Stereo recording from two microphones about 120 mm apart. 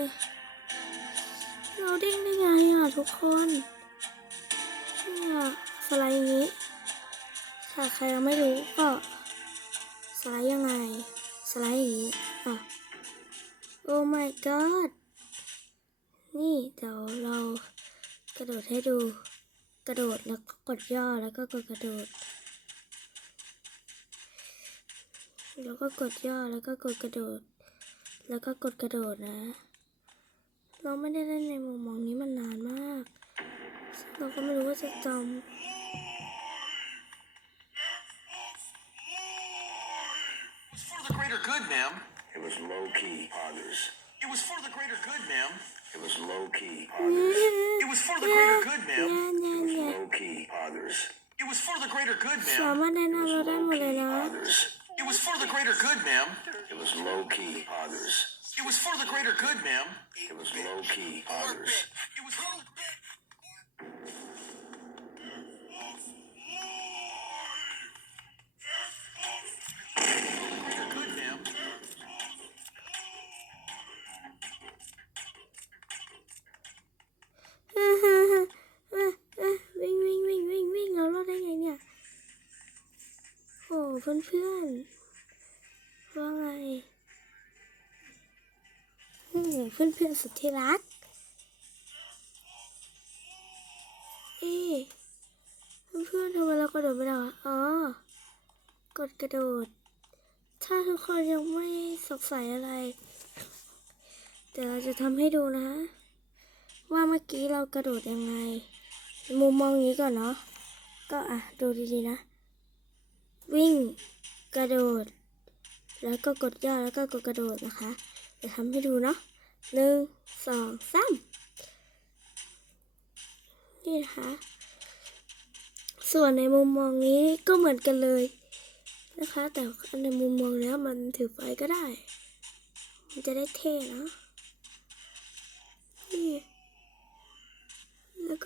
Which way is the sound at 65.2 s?
40° right (ahead or behind).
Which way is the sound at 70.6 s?
40° right (ahead or behind).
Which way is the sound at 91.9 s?
35° right (ahead or behind).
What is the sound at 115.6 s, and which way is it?
Speech, 35° right (ahead or behind).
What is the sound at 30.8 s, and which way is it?
A woman's voice, 50° right (ahead or behind).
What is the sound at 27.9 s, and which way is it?
Speech, 40° right (ahead or behind).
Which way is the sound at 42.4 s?
30° right (ahead or behind).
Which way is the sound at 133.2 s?
45° right (ahead or behind).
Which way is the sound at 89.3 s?
40° right (ahead or behind).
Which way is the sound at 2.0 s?
30° right (ahead or behind).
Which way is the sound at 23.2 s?
35° right (ahead or behind).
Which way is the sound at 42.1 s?
40° right (ahead or behind).